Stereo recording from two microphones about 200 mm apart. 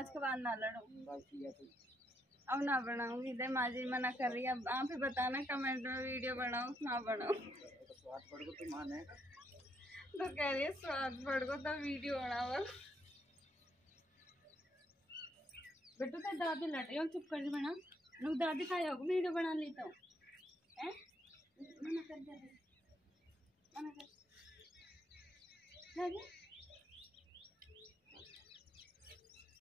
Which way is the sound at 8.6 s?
15° right (ahead or behind).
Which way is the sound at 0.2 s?
10° right (ahead or behind).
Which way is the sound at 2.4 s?
10° right (ahead or behind).